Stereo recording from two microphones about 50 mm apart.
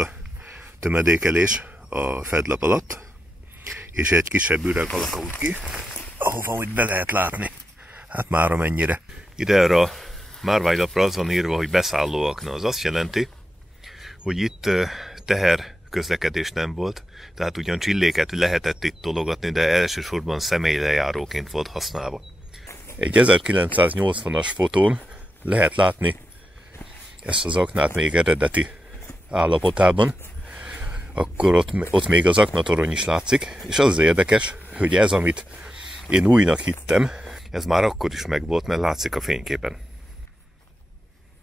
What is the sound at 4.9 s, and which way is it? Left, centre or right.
Speech, centre.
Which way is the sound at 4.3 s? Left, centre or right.
Right.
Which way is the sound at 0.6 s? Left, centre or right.
Right.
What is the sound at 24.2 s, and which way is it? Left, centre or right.
Speech, right.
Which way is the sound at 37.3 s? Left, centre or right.
Centre.